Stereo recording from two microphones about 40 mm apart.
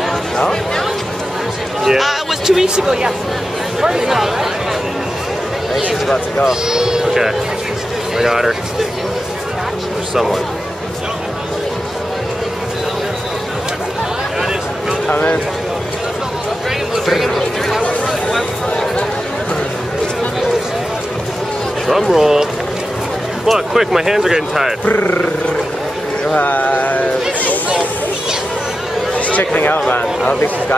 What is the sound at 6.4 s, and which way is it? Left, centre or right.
Speech, centre.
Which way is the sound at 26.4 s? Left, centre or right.
Left.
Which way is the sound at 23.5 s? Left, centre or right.
Centre.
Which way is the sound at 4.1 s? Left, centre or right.
Centre.